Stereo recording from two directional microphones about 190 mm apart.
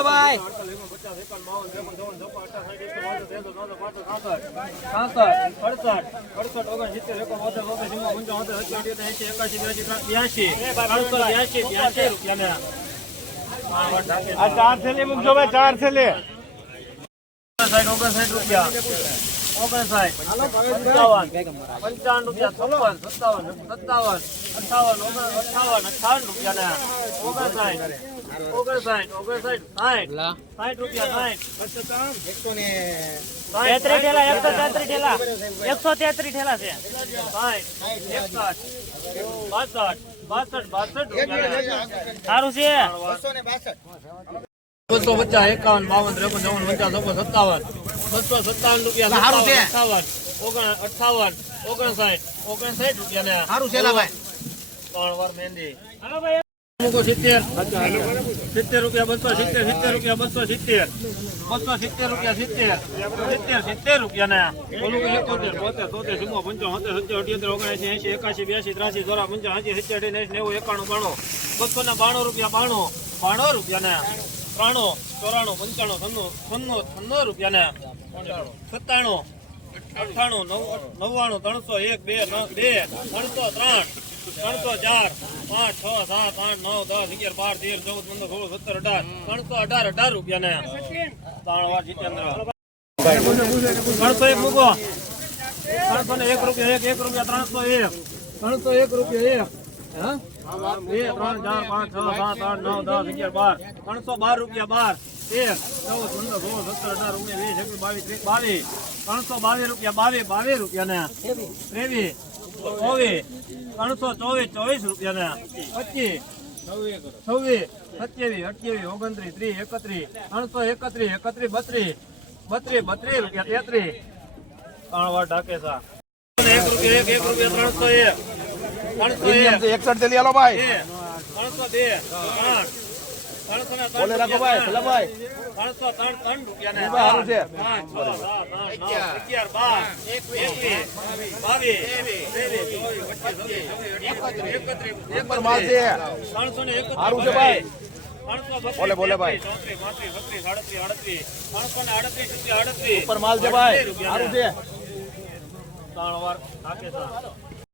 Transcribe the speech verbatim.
ભાઈ આ ચાર થેલી મૂકજો ભાઈ ચાર થેલી સાઈઠ ઓગણસાઠ રૂપિયા ઓગણસાઠ પંચાવન પંચાવન રૂપિયા છપ્પન સત્તાવન સત્તાવન અઠાવન અઠાવન અઠાવન રૂપિયા ને ઓગણસાઠ ઓગણસાઠ ઓગણસાઠ સાઠ સાઠ રૂપિયા સાઠ એકસો ને તેત્રીસ ઠેલા એકસો તેત્રીસ ઠેલા એકસો તેત્રીસ ઠેલા છે સાઠ એકસઠ બાસઠ બાસઠ બાસઠ સારું છે બસો ને બાસઠ બસો પચાસ એકાવન બાવન ત્રેપન ચોવન પચાસ છપ્પન સત્તાવન બસો સત્તાવન રૂપિયા અઠાવન ઓગણ અઠાવન ઓગણસાઠ ઓગણસાઠ રૂપિયા ને સારું છે ત્રણ વાર મહેંદી સિત્તેર સિત્તેર રૂપિયા બસો સિત્તેર સિત્તેર રૂપિયા બસો સિત્તેર બસો સિત્તેર રૂપિયા સિત્તેર સિત્તેર સિત્તેર રૂપિયા ને બોલું એકોતેર બોતેર તોતેર સિમો પંચાવન સત્તર અઠ્યોતેર ઓગણસી એસી એકાસી બ્યાસી ત્રાસી ચોરા પંચાસી સિત્તેર એસી નેવું એકાણું બાણું બસો ને બાણું રૂપિયા બાણું બાણું રૂપિયા ને ત્રાણું ચોરાણું પંચાણું છન્નું છન્નું છન્નું રૂપિયા ને સત્તાણું અઠ્ઠાણું નવ્વાણું ત્રણસો એક બે બે ત્રણસો ત્રણ ત્રણસો ચાર પાંચ છ સાત આઠ નવ દસ અગિયાર બાર તેર ચૌદ પંદર સોળ સત્તર અઢાર ત્રણસો અઢાર અઢાર રૂપિયા ને ત્રણ વાર જીતેન્દ્ર ત્રણસો એક મૂકો ત્રણસો ને એક રૂપિયા એક એક રૂપિયા ત્રણસો એક ત્રણસો એક રૂપિયા એક હા બે ત્રણ ચાર પાંચ છ સાત આઠ નવ દસ અગિયાર બાર ત્રણસો બાર રૂપિયા બાર તેર ચૌદ પંદર સોળ સત્તર અઢાર ઓગણીસ વીસ એકવીસ બાવીસ ત્રીસ બાવીસ ત્રણસો બાવીસ રૂપિયા બાવીસ બાવીસ રૂપિયા ને ત્રેવીસ ચોવીસ ત્રણસો ચોવીસ ચોવીસ રૂપિયા ને પચીસ છવ્વીસ સત્યાવીસ અઠ્યાવીસ ઓગણત્રીસ ત્રીસ એકત્રીસ ત્રણસો એકત્રીસ એકત્રીસ બત્રીસ બત્રીસ બત્રીસ રૂપિયા તેત્રીસ ત્રણ વાર ઢાકે સા એક રૂપિયા એક એક રૂપિયા ત્રણસો એક ત્રણસો એક એકસઠ થેલી આલો ભાઈ ત્રણસો બે ત્રણ ત્રણસો ને બોલે રાખો ભાઈ ભલા ભાઈ ત્રણસો ત્રણ ત્રણ રૂપિયા ને સારું છે પાંચ છ સાત આઠ નવ અગિયાર બાર એકવીસ બાવીસ ત્રેવીસ ચોવીસ પચીસ છવ્વીસ એકત્રીસ એક પર માલ છે ત્રણસો ને એકત્રીસ સારું છે ભાઈ બોલે બોલે ભાઈ ચોત્રીસ પાંત્રીસ છત્રીસ આડત્રીસ આડત્રીસ ત્રણસો ને આડત્રીસ રૂપિયા આડત્રીસ ઉપર માલ છે ભાઈ સારું છે ત્રણ વાર આપે છે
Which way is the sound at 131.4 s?
60° left (ahead or behind).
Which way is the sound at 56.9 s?
20° left (ahead or behind).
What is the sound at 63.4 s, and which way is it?
Speech, 15° right (ahead or behind).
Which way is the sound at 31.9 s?
55° left (ahead or behind).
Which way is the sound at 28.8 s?
Centre (ahead or behind).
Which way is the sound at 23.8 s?
15° right (ahead or behind).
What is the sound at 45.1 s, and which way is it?
Speech, 20° left (ahead or behind).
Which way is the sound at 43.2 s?
50° left (ahead or behind).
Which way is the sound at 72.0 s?
15° left (ahead or behind).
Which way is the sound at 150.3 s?
65° left (ahead or behind).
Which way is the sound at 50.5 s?
30° left (ahead or behind).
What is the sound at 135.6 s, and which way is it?
Speech, 65° left (ahead or behind).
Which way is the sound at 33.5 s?
10° right (ahead or behind).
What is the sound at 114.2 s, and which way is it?
Speech, centre (ahead or behind).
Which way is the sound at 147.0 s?
30° right (ahead or behind).